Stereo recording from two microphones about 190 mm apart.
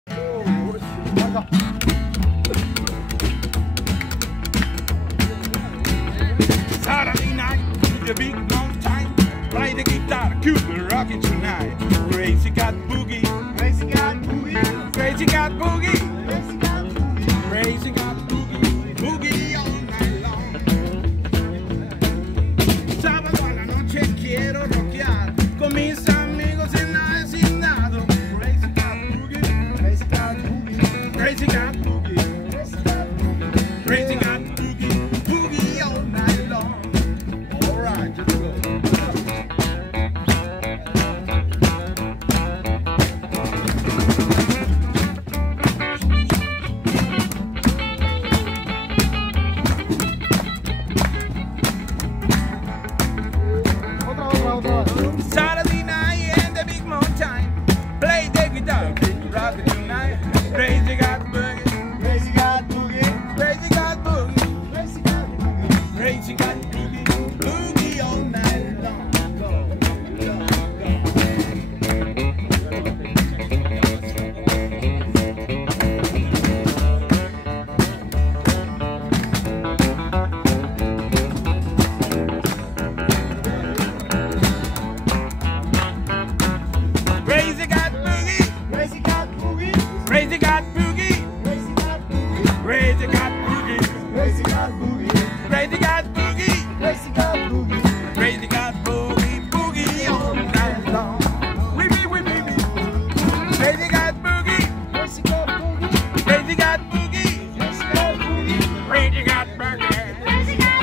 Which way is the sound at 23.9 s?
70° left (ahead or behind).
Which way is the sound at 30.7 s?
65° left (ahead or behind).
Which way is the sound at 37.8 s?
65° left (ahead or behind).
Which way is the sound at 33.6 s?
65° left (ahead or behind).